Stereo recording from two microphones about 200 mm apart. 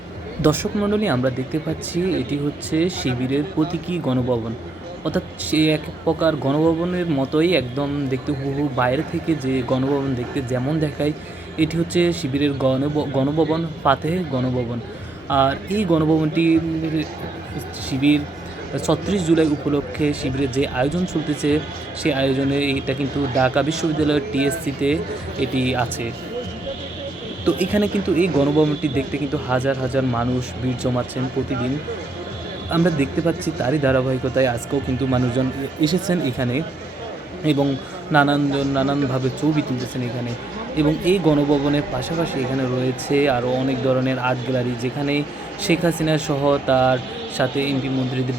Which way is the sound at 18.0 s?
5° right (ahead or behind).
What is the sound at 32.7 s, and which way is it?
Speech, 10° right (ahead or behind).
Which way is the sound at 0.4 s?
10° right (ahead or behind).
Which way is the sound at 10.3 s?
10° right (ahead or behind).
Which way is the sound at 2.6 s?
5° right (ahead or behind).